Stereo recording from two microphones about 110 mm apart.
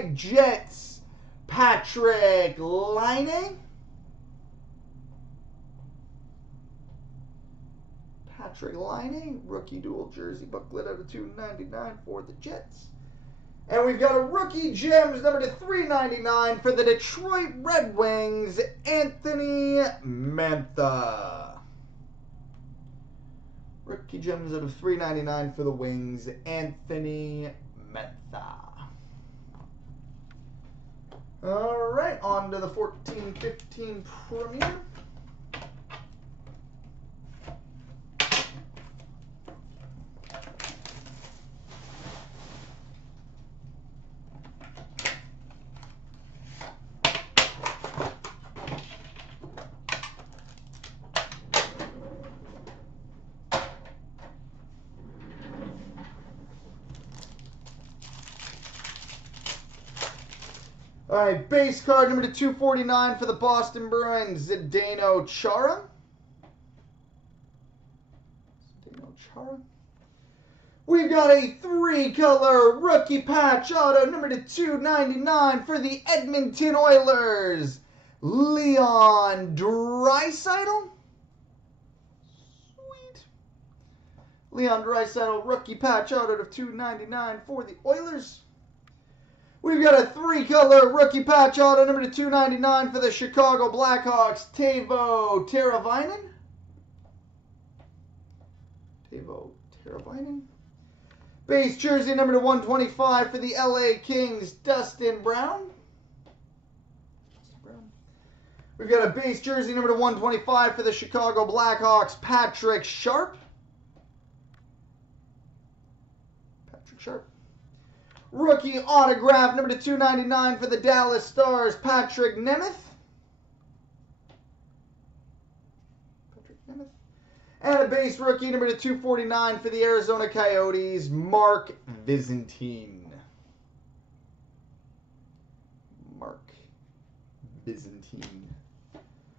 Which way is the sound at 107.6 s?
45° left (ahead or behind).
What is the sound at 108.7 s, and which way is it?
Speech, 30° left (ahead or behind).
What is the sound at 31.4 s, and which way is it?
Speech, 20° left (ahead or behind).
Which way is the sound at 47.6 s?
25° left (ahead or behind).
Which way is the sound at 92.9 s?
35° left (ahead or behind).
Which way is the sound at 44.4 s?
20° left (ahead or behind).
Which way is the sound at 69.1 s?
40° left (ahead or behind).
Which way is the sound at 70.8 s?
30° left (ahead or behind).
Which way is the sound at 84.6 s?
45° left (ahead or behind).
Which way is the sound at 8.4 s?
40° left (ahead or behind).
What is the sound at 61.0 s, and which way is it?
A man's voice, 25° left (ahead or behind).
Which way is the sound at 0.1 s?
35° left (ahead or behind).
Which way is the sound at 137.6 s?
35° left (ahead or behind).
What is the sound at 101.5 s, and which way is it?
Speech, 25° left (ahead or behind).